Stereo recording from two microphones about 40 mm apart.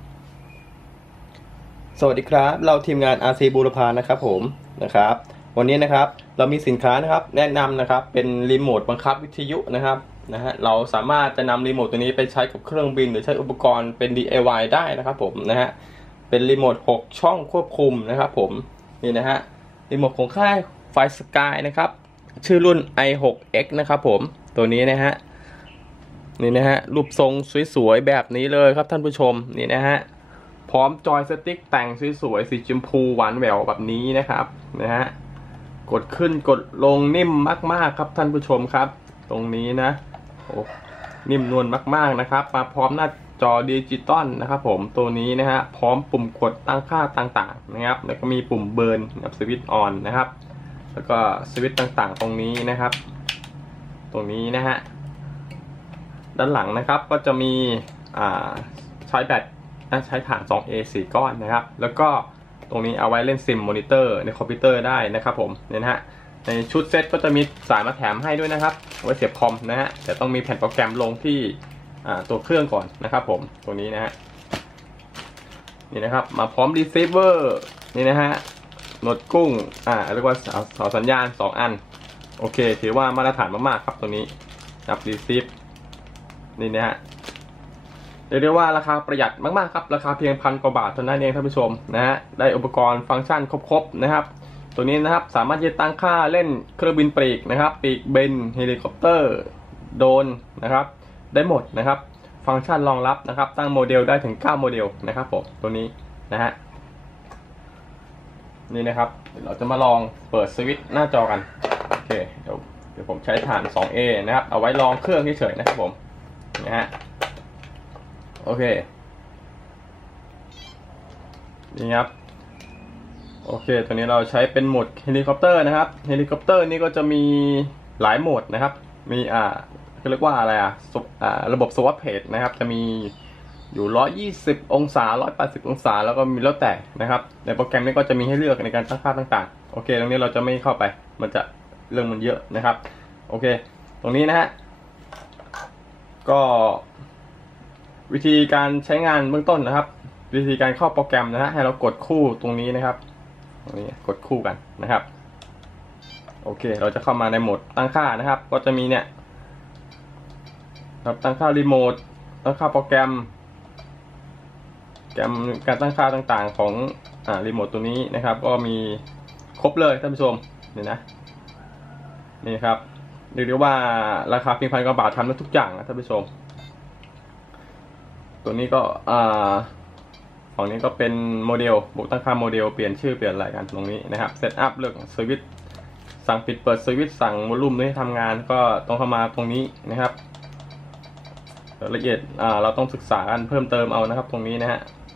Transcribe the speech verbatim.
สวัสดีครับเราทีมงาน อาร์ ซี บูรพานะครับผมนะครับวันนี้นะครับเรามีสินค้านะครับแนะนำนะครับเป็นรีโมทบังคับวิทยุนะครับนะฮะเราสามารถจะนำรีโมทตัวนี้ไปใช้กับเครื่องบินหรือใช้อุปกรณ์เป็น ดี ไอ วาย ได้นะครับผมนะฮะเป็นรีโมทหกช่องควบคุมนะครับผมนี่นะฮะรีโมทของค่ายไฟสกายนะครับชื่อรุ่น ไอ หก เอ็กซ์ นะครับผมตัวนี้นะฮะนี่นะฮะรูปทรงสวยๆแบบนี้เลยครับท่านผู้ชมนี่นะฮะพร้อมจอยสติ๊กแต่งสวยๆสีชมพูหวานแหววแบบนี้นะครับนะฮะกดขึ้นกดลงนิ่มมากๆครับท่านผู้ชมครับตรงนี้นะโอ้นิ่มนวลมากๆนะครับมาพร้อมหน้าจอดิจิตอลนะครับผมตัวนี้นะฮะพร้อมปุ่มกดตั้งค่าต่างๆนะครับแล้วก็มีปุ่มเบิร์นกับสวิตช์ออนนะครับแล้วก็สวิตช์ต่างๆตรงนี้นะครับตรงนี้นะฮะด้านหลังนะครับก็จะมีอ่าใช้แบตใช้ฐาน สอง เอ สี่ ก้อนนะครับแล้วก็ตรงนี้เอาไว้เล่นซิมมอนิเตอร์ในคอมพิวเตอร์ได้นะครับผมเนี่ยนะฮะในชุดเซตก็จะมีสายมาแถมให้ด้วยนะครับไว้เสียบคอมนะฮะแต่ต้องมีแผ่นโปรแกรมลงที่ตัวเครื่องก่อนนะครับผมตัวนี้นะฮะนี่นะครับมาพร้อมรีเซิร์ฟเวอร์นี่นะฮะโน้ตกุ้งอ่าเรียกว่าเสาสัญญาณสองอันโอเคถือว่ามาตรฐานมากๆครับตัวนี้นับรีเซิร์ฟนี่นะฮะเรียกได้ว่าราคาประหยัดมากๆครับราคาเพียงพันกว่าบาทเท่านั้นเองท่านผู้ชมนะฮะได้อุปกรณ์ฟังก์ชันครบๆนะครับตัวนี้นะครับสามารถจะตั้งค่าเล่นเครื่องบินปลีกนะครับปีกบินเฮลิคอปเตอร์โดรนนะครับได้หมดนะครับฟังก์ชันรองรับนะครับตั้งโมเดลได้ถึงเก้าโมเดลนะครับผมตัวนี้นะฮะนี่นะครับเดี๋ยวเราจะมาลองเปิดสวิตช์หน้าจอกันโอเคเดี๋ยวเดี๋ยวผมใช้ฐาน สอง เอ นะครับเอาไว้ลองเครื่องเฉยๆนะครับผมนะฮะโอเคนี่ครับโอเคตัวนี้เราใช้เป็นโหมดเฮลิคอปเตอร์นะครับเฮลิคอปเตอร์นี่ก็จะมีหลายโหมดนะครับมีอ่าเรียกว่าอะไรอ่ะอ่าระบบสวอปเพจนะครับจะมีอยู่หนึ่งร้อยยี่สิบองศาหนึ่งร้อยแปดสิบองศาแล้วก็มีแล้วแต่นะครับในโปรแกรมนี้ก็จะมีให้เลือกในการตั้งค่าต่างๆโอเคตรงนี้เราจะไม่เข้าไปมันจะเรื่องมันเยอะนะครับโอเคตรงนี้นะฮะก็วิธีการใช้งานเบื้องต้นนะครับวิธีการเข้าโปรแกรมนะฮะให้เรากดคู่ตรงนี้นะครับตรงนี้กดคู่กันนะครับโอเคเราจะเข้ามาในโหมดตั้งค่านะครับก็จะมีเนี่ยครับตั้งค่ารีโมทตั้งค่าโปรแกรมแกรมการตั้งค่าต่างๆของอ่ารีโมทตัวนี้นะครับก็มีครบเลยท่านผู้ชมนี่นะนี่ครับเรียกได้ว่าราคาเพียงพันกว่าบาททำได้ทุกอย่างนะท่านผู้ชมตัวนี้ก็อ่าฝั่งนี้ก็เป็นโมเดลบุกตั้งค่าโมเดลเปลี่ยนชื่อเปลี่ยนอะไรกันตรงนี้นะครับเซตอัพเลือกสวิตช์สั่งปิดเปิดสวิตช์สั่งวอลลุ่มให้ทำงานก็ต้องเข้ามาตรงนี้นะครับละเอียดอ่าเราต้องศึกษากันเพิ่มเติมเอานะครับตรงนี้นะฮะ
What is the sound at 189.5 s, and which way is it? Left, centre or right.
Speech, centre.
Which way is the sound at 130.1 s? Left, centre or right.
Left.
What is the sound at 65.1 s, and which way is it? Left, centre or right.
Speech, left.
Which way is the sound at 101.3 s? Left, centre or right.
Left.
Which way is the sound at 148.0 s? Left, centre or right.
Left.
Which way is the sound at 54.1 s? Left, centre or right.
Left.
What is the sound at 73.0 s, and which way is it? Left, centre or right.
Speech, left.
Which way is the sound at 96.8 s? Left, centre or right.
Left.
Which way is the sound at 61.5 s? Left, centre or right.
Left.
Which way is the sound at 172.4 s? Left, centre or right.
Left.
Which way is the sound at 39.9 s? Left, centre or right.
Centre.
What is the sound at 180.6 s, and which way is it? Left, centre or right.
Speech, left.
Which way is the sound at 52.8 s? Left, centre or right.
Centre.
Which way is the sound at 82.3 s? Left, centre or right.
Centre.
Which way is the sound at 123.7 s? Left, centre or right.
Left.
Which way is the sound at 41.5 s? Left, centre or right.
Left.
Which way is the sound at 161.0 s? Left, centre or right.
Left.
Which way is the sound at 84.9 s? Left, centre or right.
Left.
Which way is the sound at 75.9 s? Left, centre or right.
Left.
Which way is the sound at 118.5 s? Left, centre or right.
Left.